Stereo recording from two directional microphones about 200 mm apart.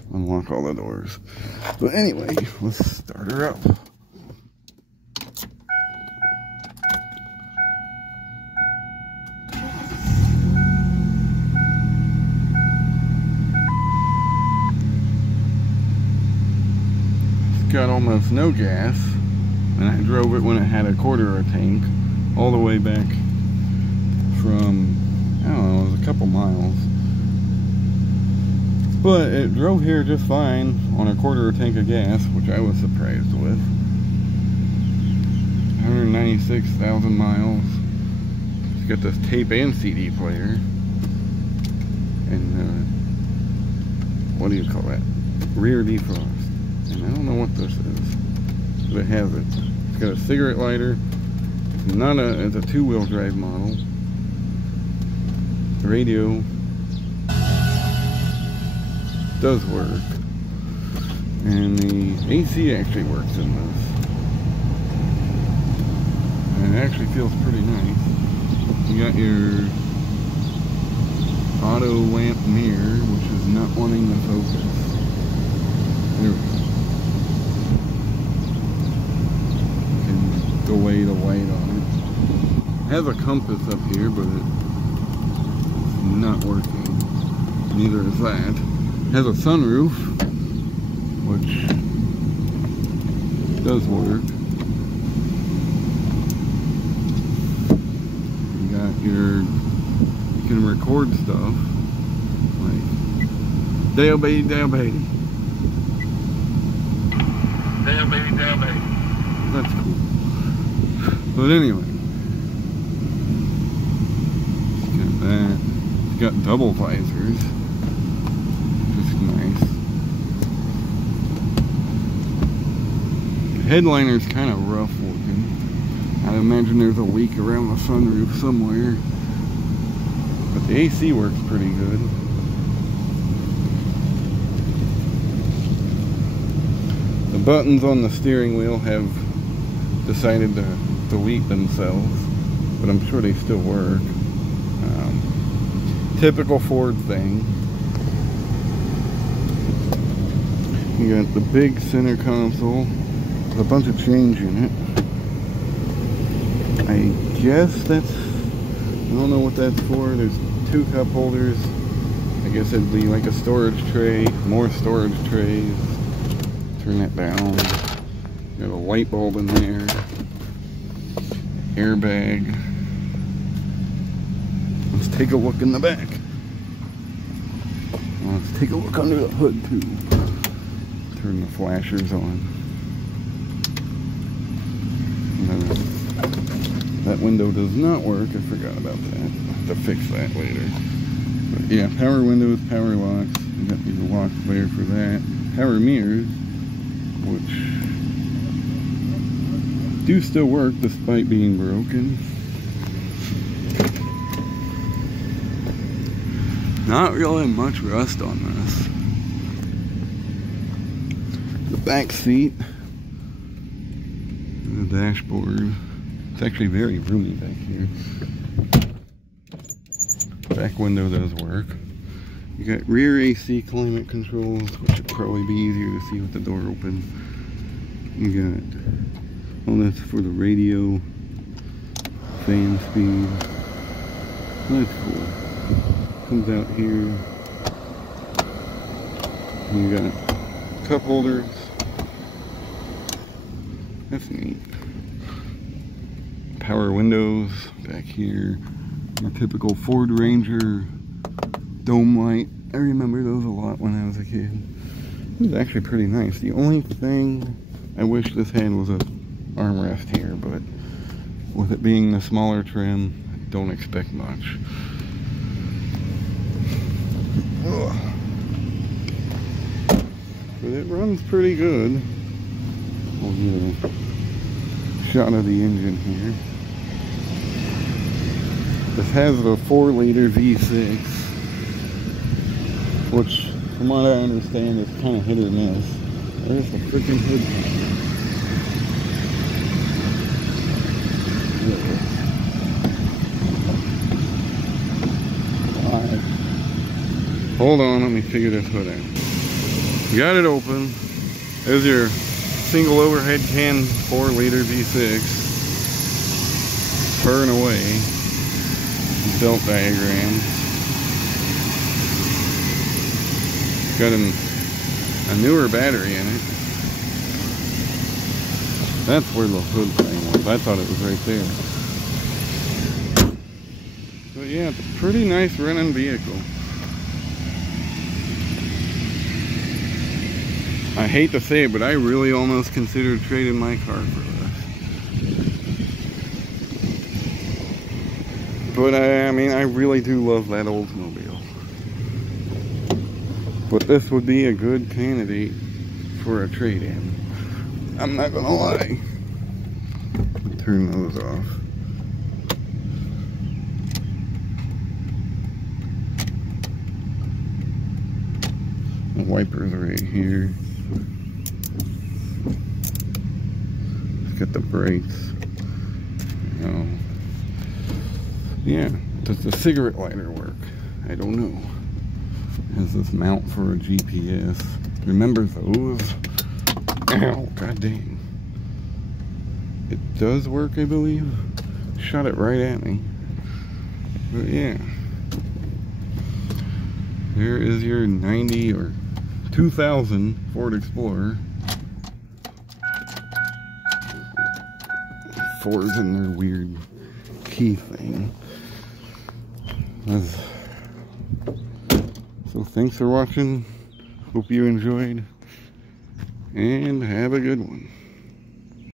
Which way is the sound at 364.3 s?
15° left (ahead or behind).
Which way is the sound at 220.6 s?
10° left (ahead or behind).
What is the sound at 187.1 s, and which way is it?
Speech, 25° left (ahead or behind).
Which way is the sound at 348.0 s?
5° left (ahead or behind).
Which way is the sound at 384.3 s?
5° left (ahead or behind).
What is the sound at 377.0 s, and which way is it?
Speech, 10° right (ahead or behind).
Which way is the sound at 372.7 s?
15° left (ahead or behind).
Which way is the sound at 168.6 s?
10° left (ahead or behind).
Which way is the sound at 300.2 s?
Centre (ahead or behind).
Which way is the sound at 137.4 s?
Centre (ahead or behind).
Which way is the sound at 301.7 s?
5° left (ahead or behind).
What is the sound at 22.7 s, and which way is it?
Vehicle, 5° left (ahead or behind).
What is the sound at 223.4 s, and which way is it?
Speech, 35° left (ahead or behind).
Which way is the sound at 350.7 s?
20° left (ahead or behind).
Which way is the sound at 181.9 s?
Centre (ahead or behind).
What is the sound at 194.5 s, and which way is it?
Speech, 10° right (ahead or behind).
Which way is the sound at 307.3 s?
5° right (ahead or behind).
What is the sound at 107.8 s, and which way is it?
Vehicle, 15° left (ahead or behind).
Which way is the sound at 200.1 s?
Centre (ahead or behind).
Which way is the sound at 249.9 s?
5° left (ahead or behind).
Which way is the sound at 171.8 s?
Centre (ahead or behind).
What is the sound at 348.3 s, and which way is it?
Speech, 20° left (ahead or behind).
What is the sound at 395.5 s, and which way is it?
Speech, 35° right (ahead or behind).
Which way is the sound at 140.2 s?
Centre (ahead or behind).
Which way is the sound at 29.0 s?
10° left (ahead or behind).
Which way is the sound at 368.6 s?
5° left (ahead or behind).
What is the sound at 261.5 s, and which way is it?
Speech, 25° right (ahead or behind).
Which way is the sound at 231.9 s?
10° left (ahead or behind).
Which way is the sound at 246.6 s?
10° left (ahead or behind).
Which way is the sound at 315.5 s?
Centre (ahead or behind).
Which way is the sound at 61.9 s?
10° left (ahead or behind).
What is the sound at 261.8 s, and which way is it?
Speech, 10° right (ahead or behind).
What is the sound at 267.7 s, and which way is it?
Speech, 5° right (ahead or behind).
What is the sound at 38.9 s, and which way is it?
Speech, 5° left (ahead or behind).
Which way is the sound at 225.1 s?
25° left (ahead or behind).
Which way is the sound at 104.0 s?
5° left (ahead or behind).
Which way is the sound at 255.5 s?
10° right (ahead or behind).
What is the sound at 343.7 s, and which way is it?
Speech, 10° right (ahead or behind).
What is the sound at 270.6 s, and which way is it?
Speech, 10° right (ahead or behind).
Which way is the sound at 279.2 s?
20° right (ahead or behind).